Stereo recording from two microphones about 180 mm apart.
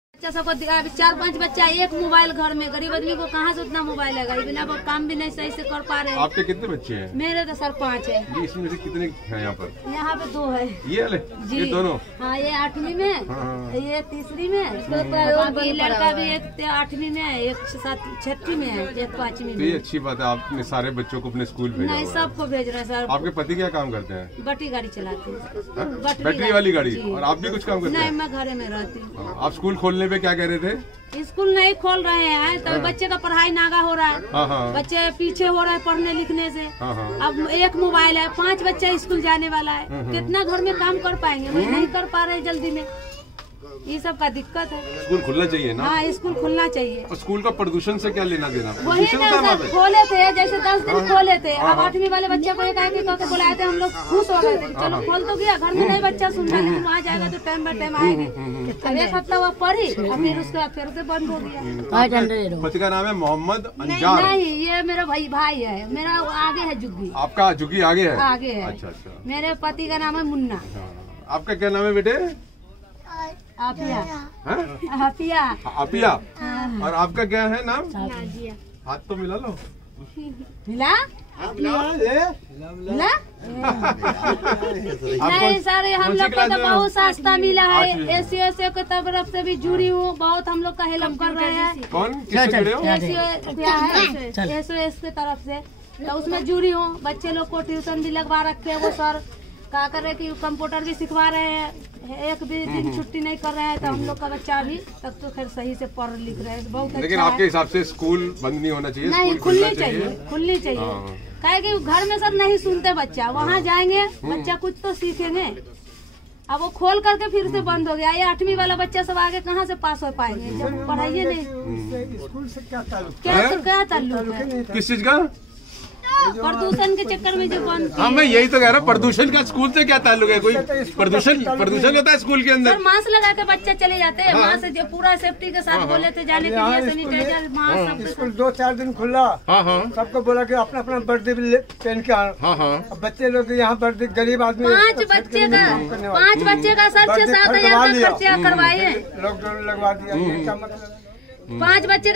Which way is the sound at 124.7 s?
15° right (ahead or behind).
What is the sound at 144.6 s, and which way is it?
A woman's voice, 70° left (ahead or behind).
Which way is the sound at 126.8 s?
30° left (ahead or behind).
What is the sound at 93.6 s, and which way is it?
A child's voice, 35° left (ahead or behind).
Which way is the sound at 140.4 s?
5° right (ahead or behind).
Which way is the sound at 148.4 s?
70° left (ahead or behind).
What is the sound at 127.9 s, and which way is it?
A man's voice, centre (ahead or behind).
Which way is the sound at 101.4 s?
15° left (ahead or behind).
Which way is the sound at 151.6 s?
65° left (ahead or behind).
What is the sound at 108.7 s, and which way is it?
Speech, 15° right (ahead or behind).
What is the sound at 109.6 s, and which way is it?
A woman's voice, 10° left (ahead or behind).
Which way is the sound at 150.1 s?
45° left (ahead or behind).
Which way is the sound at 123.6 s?
10° left (ahead or behind).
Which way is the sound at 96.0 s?
15° left (ahead or behind).